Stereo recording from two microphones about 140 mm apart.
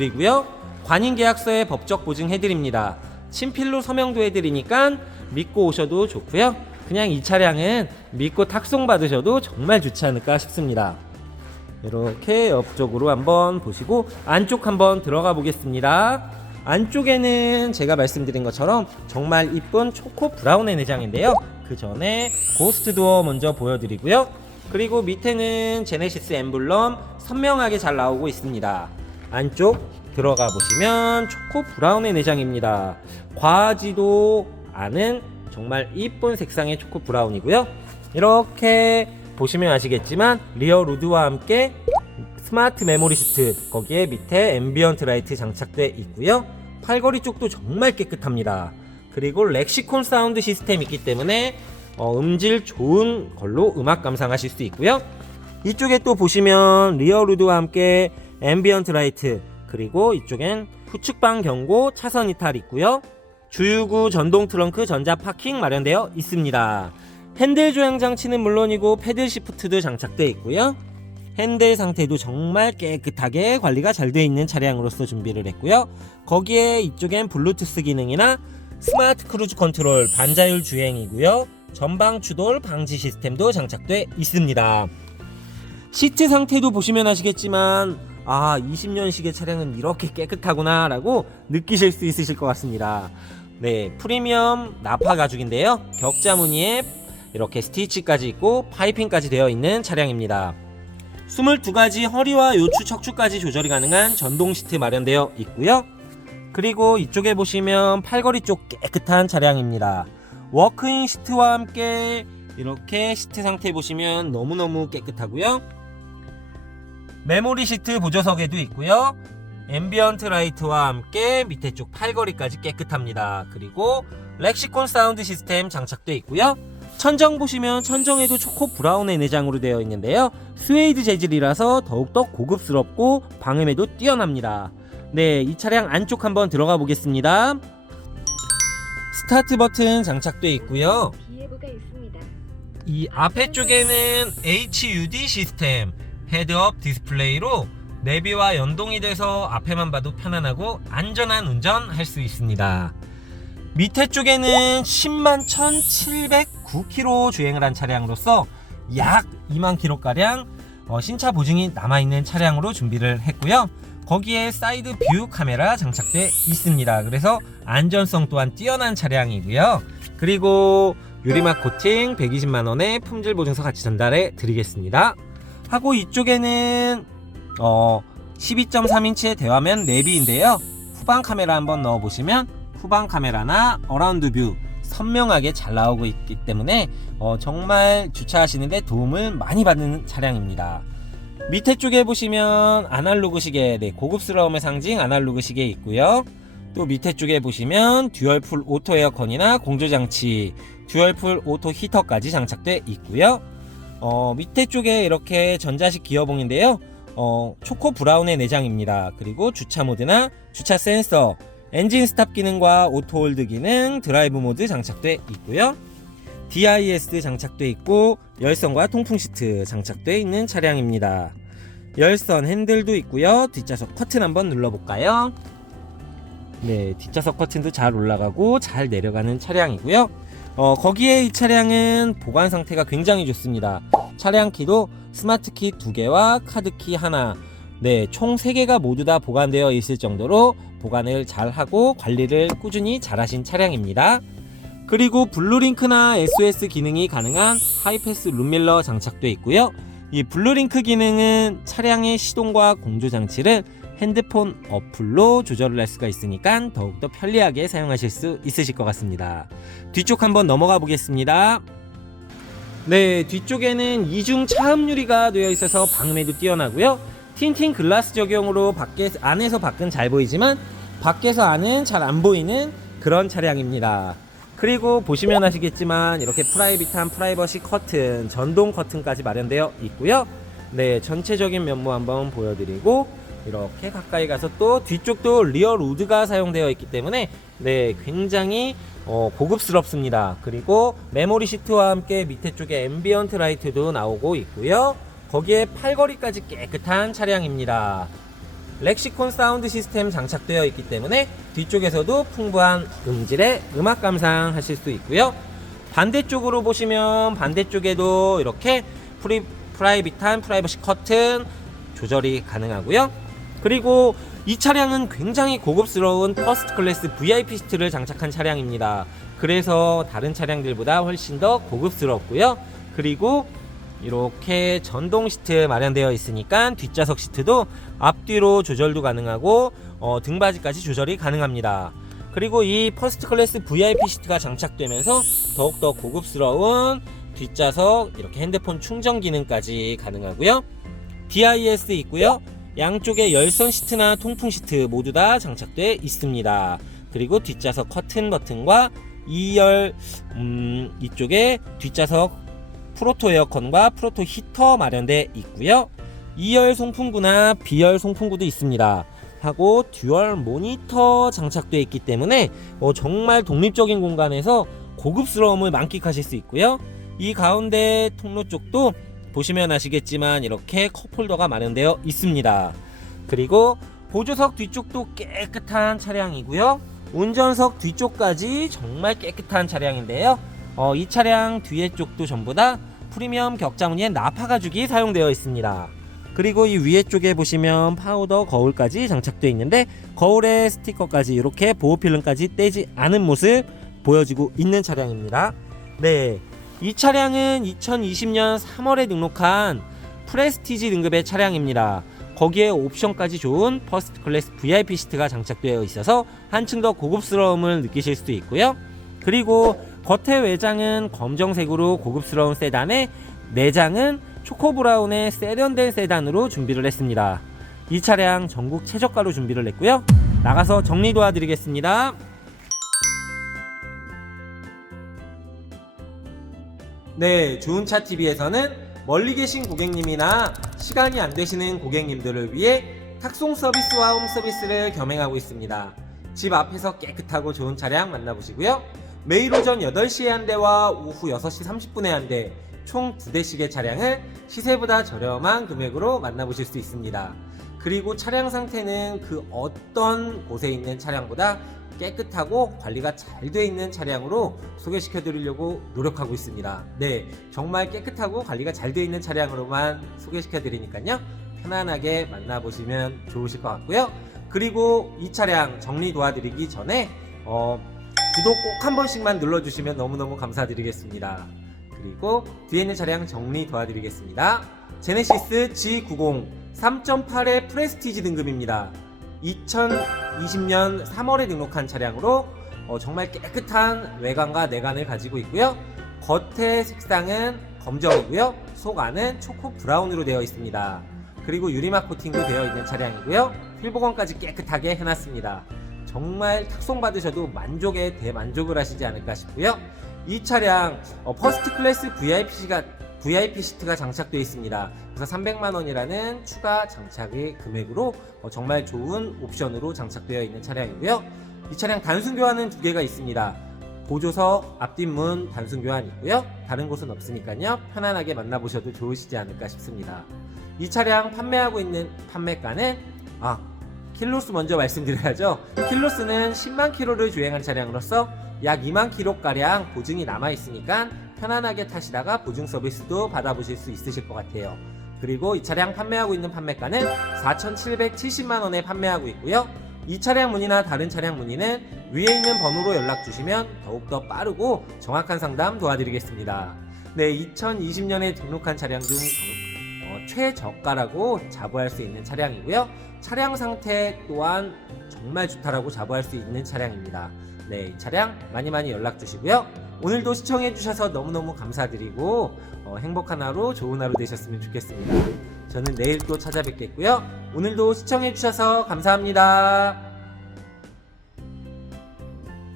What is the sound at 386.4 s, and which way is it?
Speech, 85° left.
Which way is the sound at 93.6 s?
Centre (ahead or behind).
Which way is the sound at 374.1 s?
10° left (ahead or behind).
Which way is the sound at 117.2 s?
10° right (ahead or behind).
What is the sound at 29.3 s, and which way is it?
Speech, 20° left (ahead or behind).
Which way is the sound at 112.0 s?
45° right (ahead or behind).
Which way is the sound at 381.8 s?
5° right (ahead or behind).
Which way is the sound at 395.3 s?
15° left (ahead or behind).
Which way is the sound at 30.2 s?
Centre (ahead or behind).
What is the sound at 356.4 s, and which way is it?
Speech, 50° left (ahead or behind).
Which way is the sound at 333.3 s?
35° left (ahead or behind).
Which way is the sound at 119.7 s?
10° right (ahead or behind).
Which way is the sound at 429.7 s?
25° left (ahead or behind).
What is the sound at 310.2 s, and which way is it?
Speech, centre (ahead or behind).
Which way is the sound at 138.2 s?
Centre (ahead or behind).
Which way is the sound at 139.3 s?
30° left (ahead or behind).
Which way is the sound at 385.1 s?
10° left (ahead or behind).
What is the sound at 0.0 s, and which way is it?
A man's voice, 5° right (ahead or behind).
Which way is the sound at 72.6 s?
55° left (ahead or behind).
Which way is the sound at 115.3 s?
40° right (ahead or behind).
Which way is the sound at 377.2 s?
15° right (ahead or behind).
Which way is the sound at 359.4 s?
50° left (ahead or behind).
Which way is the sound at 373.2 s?
45° left (ahead or behind).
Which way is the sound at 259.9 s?
90° left.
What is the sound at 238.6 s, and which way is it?
Speech, 40° left (ahead or behind).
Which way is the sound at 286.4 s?
5° left (ahead or behind).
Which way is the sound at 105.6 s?
20° left (ahead or behind).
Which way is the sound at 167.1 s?
Centre (ahead or behind).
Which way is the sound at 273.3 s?
15° left (ahead or behind).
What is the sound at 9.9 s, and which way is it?
Speech, 35° left (ahead or behind).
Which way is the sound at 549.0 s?
Centre (ahead or behind).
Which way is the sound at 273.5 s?
30° left (ahead or behind).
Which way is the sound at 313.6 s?
10° right (ahead or behind).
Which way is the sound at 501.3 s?
20° left (ahead or behind).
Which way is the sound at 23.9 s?
10° left (ahead or behind).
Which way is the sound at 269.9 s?
Centre (ahead or behind).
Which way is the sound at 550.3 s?
20° left (ahead or behind).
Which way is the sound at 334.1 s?
40° left (ahead or behind).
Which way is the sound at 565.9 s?
25° left (ahead or behind).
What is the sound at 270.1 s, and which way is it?
Speech, 25° right (ahead or behind).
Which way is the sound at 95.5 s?
Centre (ahead or behind).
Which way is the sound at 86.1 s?
45° right (ahead or behind).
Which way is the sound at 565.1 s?
Centre (ahead or behind).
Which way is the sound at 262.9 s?
5° left (ahead or behind).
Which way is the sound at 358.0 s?
40° left (ahead or behind).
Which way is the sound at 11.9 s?
25° left (ahead or behind).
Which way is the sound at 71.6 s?
40° left (ahead or behind).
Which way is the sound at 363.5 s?
35° left (ahead or behind).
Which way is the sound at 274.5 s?
15° left (ahead or behind).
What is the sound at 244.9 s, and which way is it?
Speech, 40° left (ahead or behind).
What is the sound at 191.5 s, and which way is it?
Speech, 35° left (ahead or behind).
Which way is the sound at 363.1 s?
50° left (ahead or behind).